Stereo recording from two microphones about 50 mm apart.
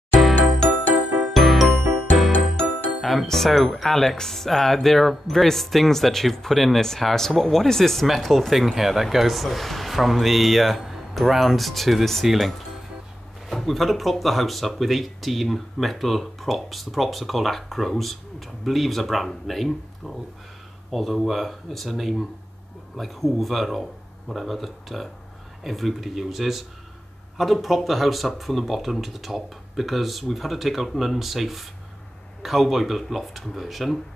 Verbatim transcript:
Um, so, Alex, uh, there are various things that you've put in this house. What, what is this metal thing here that goes from the uh, ground to the ceiling? We've had to prop the house up with eighteen metal props. The props are called Acros, which I believe is a brand name, although uh, it's a name like Hoover or whatever that uh, everybody uses. Had to prop the house up from the bottom to the top because we've had to take out an unsafe cowboy built loft conversion.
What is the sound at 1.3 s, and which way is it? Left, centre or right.
Music, centre.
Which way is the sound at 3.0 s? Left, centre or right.
Centre.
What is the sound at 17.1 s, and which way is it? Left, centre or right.
Speech, centre.